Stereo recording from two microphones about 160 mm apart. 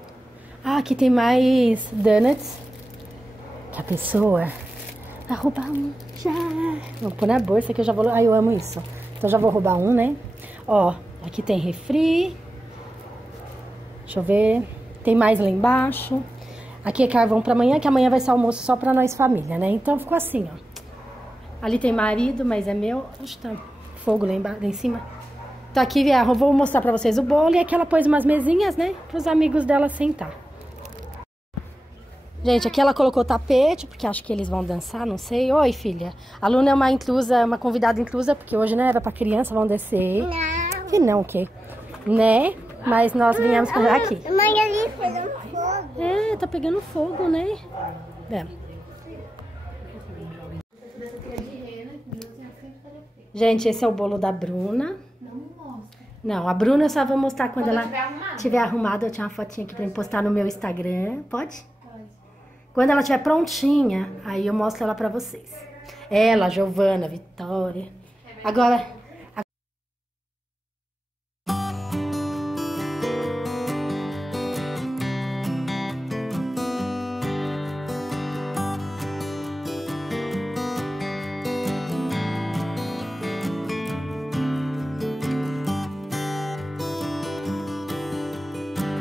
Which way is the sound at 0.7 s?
Centre (ahead or behind).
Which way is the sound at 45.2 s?
45° right (ahead or behind).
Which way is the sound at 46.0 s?
5° left (ahead or behind).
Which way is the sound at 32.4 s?
Centre (ahead or behind).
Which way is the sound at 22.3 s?
5° left (ahead or behind).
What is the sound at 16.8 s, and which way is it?
A woman's voice, 5° right (ahead or behind).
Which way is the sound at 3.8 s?
10° right (ahead or behind).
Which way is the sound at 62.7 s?
5° left (ahead or behind).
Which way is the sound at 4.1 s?
10° right (ahead or behind).